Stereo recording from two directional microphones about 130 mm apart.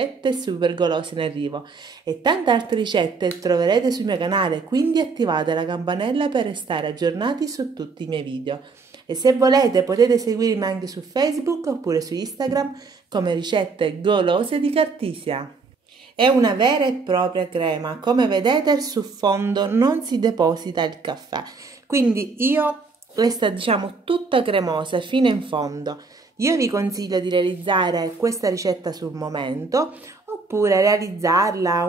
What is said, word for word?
e super golose in arrivo e tante altre ricette troverete sul mio canale, quindi attivate la campanella per restare aggiornati su tutti i miei video. E se volete potete seguirmi anche su Facebook oppure su Instagram come Ricette Golose di Cartisia. È una vera e propria crema, come vedete sul fondo non si deposita il caffè, quindi io questa diciamo tutta cremosa fino in fondo. Io vi consiglio di realizzare questa ricetta sul momento oppure realizzarla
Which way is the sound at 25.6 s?
30° right (ahead or behind).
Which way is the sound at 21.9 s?
20° right (ahead or behind).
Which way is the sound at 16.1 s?
35° right (ahead or behind).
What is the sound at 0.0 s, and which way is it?
A woman's voice, 35° right (ahead or behind).